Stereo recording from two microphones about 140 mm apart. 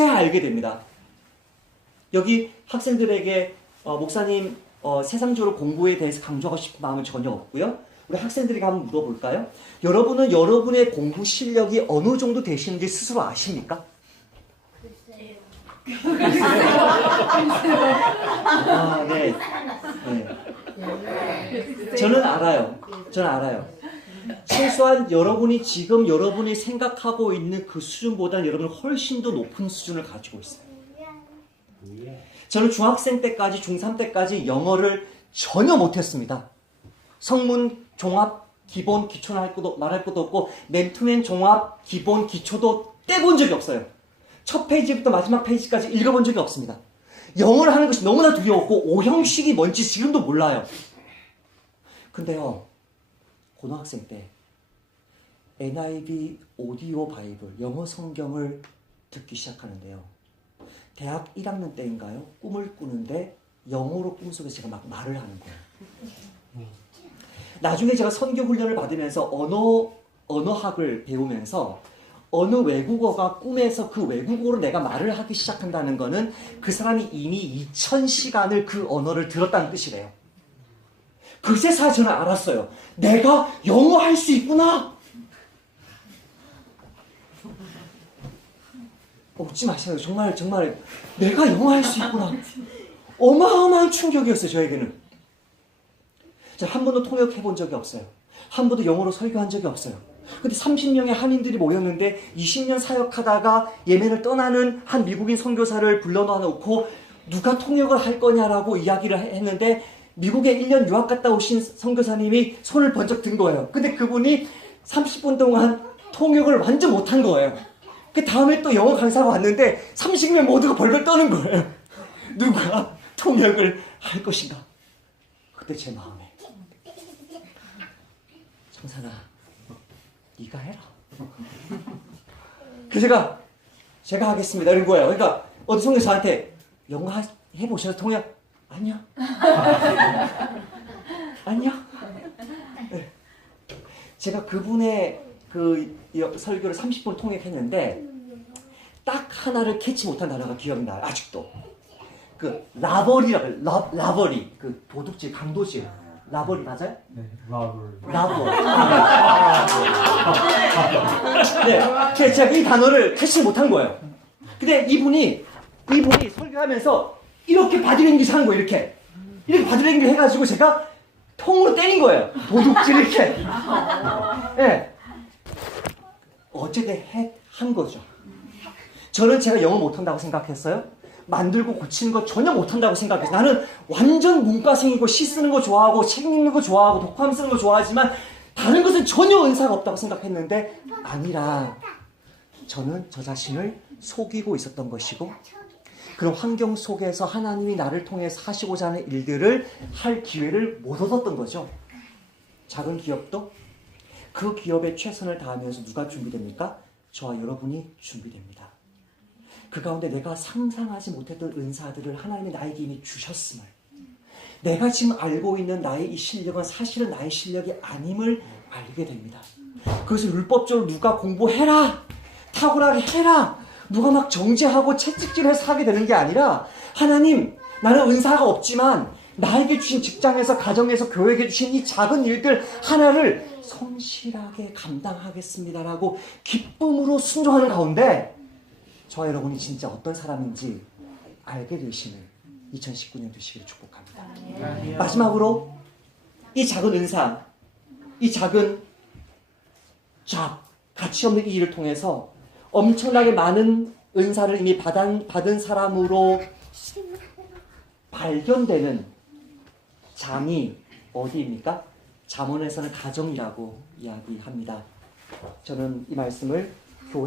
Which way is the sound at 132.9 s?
35° left (ahead or behind).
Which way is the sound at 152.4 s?
40° left (ahead or behind).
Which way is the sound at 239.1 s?
35° left (ahead or behind).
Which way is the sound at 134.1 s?
45° left (ahead or behind).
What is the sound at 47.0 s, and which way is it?
A man's voice, 25° left (ahead or behind).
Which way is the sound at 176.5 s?
40° left (ahead or behind).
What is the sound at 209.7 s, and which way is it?
Speech, 40° left (ahead or behind).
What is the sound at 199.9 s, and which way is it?
Speech, 35° left (ahead or behind).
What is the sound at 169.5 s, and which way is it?
Speech, 55° left (ahead or behind).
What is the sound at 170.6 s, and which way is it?
Speech, 40° left (ahead or behind).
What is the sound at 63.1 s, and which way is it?
A man's voice, 45° left (ahead or behind).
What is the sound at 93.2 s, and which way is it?
Speech, 50° left (ahead or behind).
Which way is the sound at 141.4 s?
45° left (ahead or behind).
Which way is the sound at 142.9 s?
50° left (ahead or behind).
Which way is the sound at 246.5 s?
50° left (ahead or behind).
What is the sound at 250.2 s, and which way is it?
Speech, 40° left (ahead or behind).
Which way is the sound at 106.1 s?
40° left (ahead or behind).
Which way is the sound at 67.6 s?
45° left (ahead or behind).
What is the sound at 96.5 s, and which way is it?
Speech, 45° left (ahead or behind).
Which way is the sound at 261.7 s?
40° left (ahead or behind).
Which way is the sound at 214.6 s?
45° left (ahead or behind).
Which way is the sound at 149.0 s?
45° left (ahead or behind).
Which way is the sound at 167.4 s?
55° left (ahead or behind).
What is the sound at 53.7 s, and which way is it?
A man's voice, 40° left (ahead or behind).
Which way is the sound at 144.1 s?
45° left (ahead or behind).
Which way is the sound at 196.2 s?
30° left (ahead or behind).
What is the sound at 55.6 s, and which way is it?
A man's voice, 40° left (ahead or behind).